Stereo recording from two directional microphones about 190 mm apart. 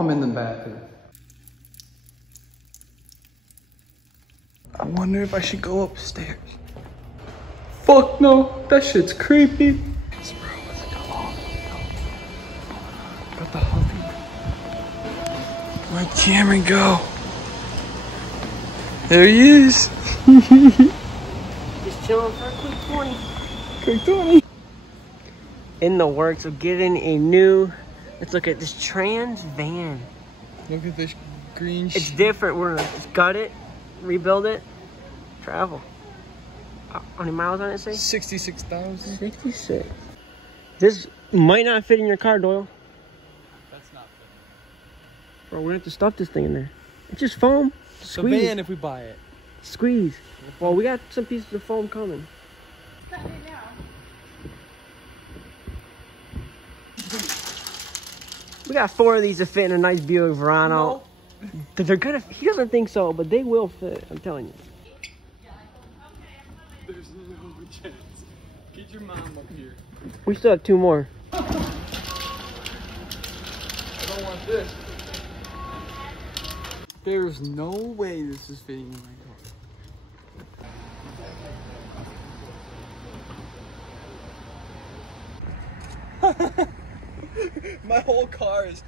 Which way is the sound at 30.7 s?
55° right (ahead or behind).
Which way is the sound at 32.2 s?
10° right (ahead or behind).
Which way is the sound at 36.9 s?
10° right (ahead or behind).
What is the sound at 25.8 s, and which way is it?
Speech, 15° right (ahead or behind).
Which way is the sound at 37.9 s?
55° right (ahead or behind).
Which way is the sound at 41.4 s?
35° right (ahead or behind).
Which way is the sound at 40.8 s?
20° right (ahead or behind).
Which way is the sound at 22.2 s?
Centre (ahead or behind).